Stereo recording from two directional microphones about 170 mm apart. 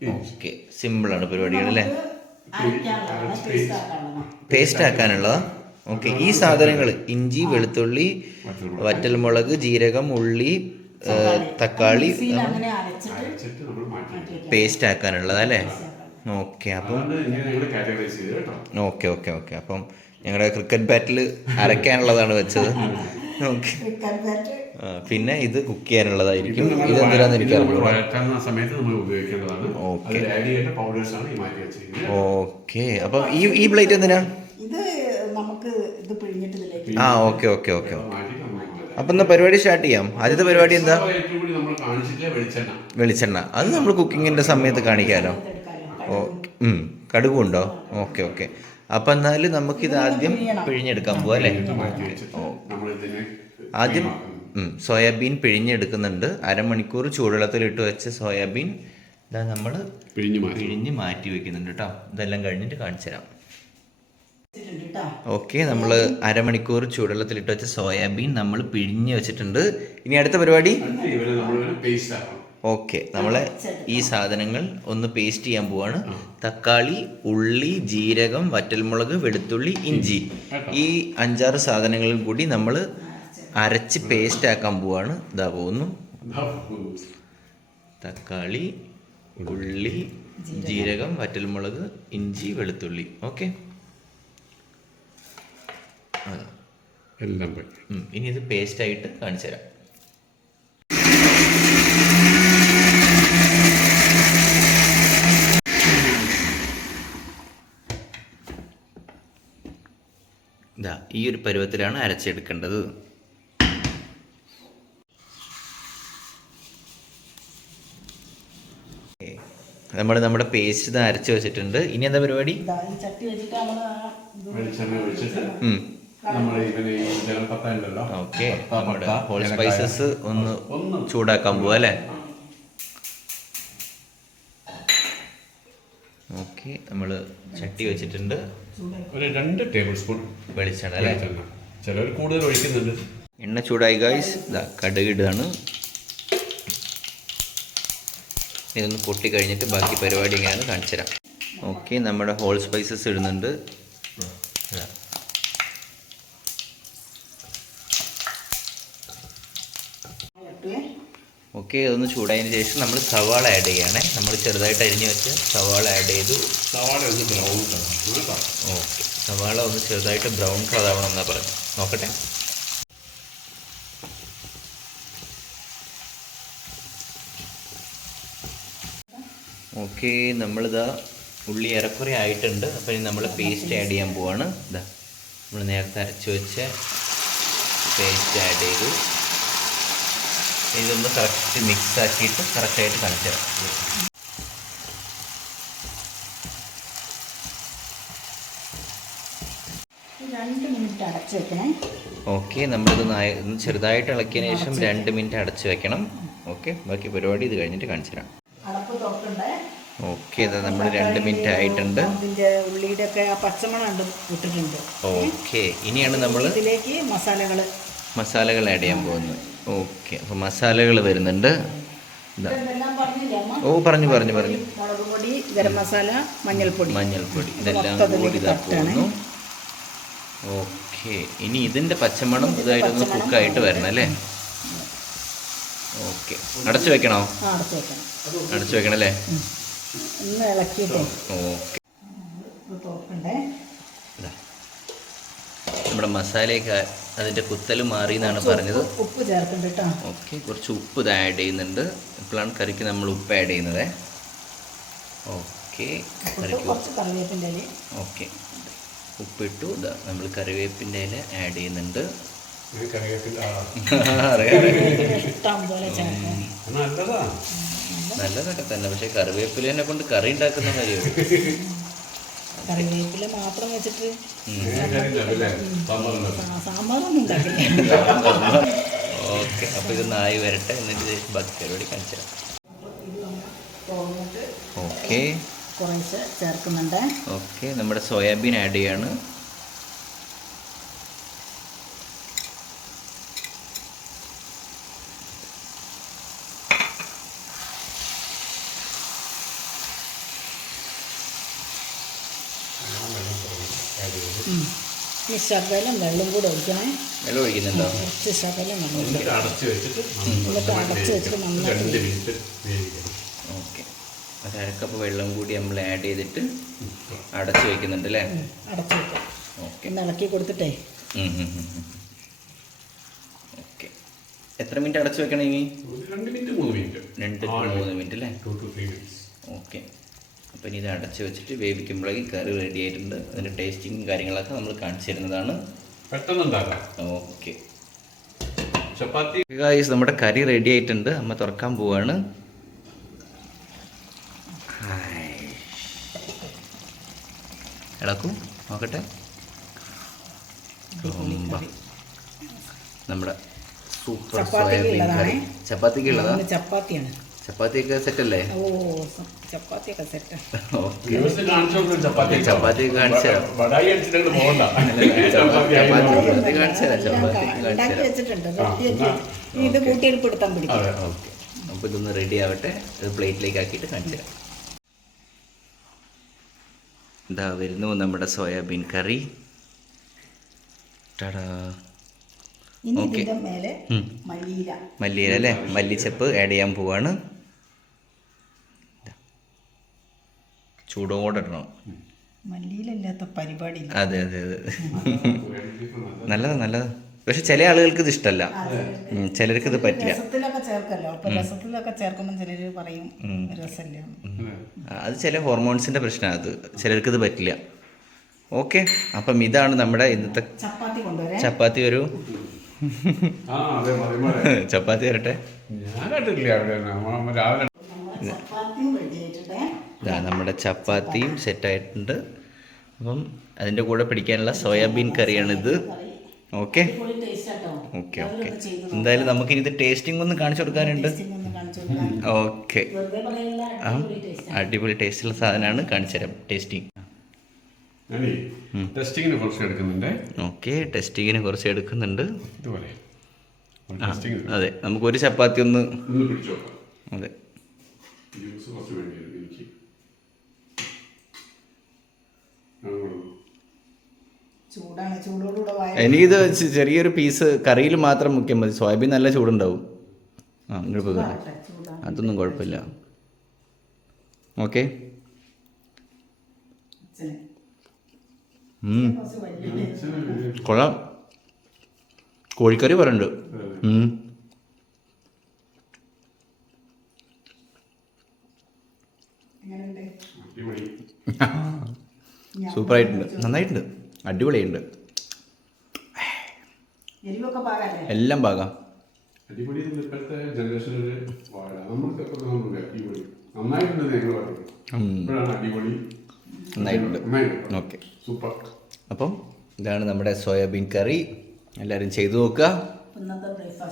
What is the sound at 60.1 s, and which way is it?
Speech, 65° right (ahead or behind).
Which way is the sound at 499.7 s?
Centre (ahead or behind).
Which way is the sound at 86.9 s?
15° right (ahead or behind).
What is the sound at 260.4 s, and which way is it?
Speech, centre (ahead or behind).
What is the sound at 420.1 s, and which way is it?
Speech, centre (ahead or behind).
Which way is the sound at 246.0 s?
Centre (ahead or behind).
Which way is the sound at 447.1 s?
10° right (ahead or behind).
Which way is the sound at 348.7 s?
5° left (ahead or behind).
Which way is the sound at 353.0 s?
15° left (ahead or behind).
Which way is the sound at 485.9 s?
Centre (ahead or behind).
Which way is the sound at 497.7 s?
Centre (ahead or behind).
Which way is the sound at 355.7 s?
20° left (ahead or behind).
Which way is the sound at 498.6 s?
Centre (ahead or behind).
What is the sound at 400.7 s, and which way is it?
A man's voice, centre (ahead or behind).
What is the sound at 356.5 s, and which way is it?
Speech, 60° right (ahead or behind).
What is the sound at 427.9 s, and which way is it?
A man's voice, 10° right (ahead or behind).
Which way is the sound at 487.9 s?
Centre (ahead or behind).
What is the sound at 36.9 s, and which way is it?
A man's voice, 15° right (ahead or behind).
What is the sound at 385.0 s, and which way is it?
Speech, 10° right (ahead or behind).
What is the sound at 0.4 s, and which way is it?
Speech, 10° right (ahead or behind).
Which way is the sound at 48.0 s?
15° right (ahead or behind).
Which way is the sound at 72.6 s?
10° right (ahead or behind).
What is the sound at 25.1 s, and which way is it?
A man's voice, 10° right (ahead or behind).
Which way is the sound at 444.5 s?
5° right (ahead or behind).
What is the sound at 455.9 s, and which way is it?
A man's voice, centre (ahead or behind).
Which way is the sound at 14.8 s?
10° right (ahead or behind).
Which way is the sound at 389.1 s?
10° right (ahead or behind).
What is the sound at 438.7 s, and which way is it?
Speech, 5° right (ahead or behind).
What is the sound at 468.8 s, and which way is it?
A man's voice, centre (ahead or behind).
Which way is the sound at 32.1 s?
15° right (ahead or behind).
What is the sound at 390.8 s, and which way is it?
A man's voice, 5° right (ahead or behind).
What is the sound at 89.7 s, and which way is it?
Speech, 5° right (ahead or behind).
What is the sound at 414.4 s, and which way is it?
Speech, centre (ahead or behind).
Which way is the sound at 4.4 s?
15° right (ahead or behind).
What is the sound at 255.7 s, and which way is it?
Speech, centre (ahead or behind).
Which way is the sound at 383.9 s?
5° right (ahead or behind).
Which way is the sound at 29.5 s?
15° right (ahead or behind).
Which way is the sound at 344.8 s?
15° left (ahead or behind).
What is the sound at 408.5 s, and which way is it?
A man's voice, 10° right (ahead or behind).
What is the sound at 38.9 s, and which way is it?
A man's voice, centre (ahead or behind).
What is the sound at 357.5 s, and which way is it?
Speech, 15° left (ahead or behind).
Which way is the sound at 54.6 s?
15° right (ahead or behind).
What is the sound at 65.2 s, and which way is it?
A man's voice, 5° right (ahead or behind).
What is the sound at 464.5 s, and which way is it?
A man's voice, centre (ahead or behind).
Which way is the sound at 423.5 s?
5° right (ahead or behind).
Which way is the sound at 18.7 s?
10° right (ahead or behind).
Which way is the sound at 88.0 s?
5° right (ahead or behind).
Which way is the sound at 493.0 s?
5° left (ahead or behind).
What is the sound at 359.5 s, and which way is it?
Speech, 65° right (ahead or behind).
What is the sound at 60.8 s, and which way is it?
A man's voice, 5° right (ahead or behind).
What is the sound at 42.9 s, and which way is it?
A man's voice, 15° right (ahead or behind).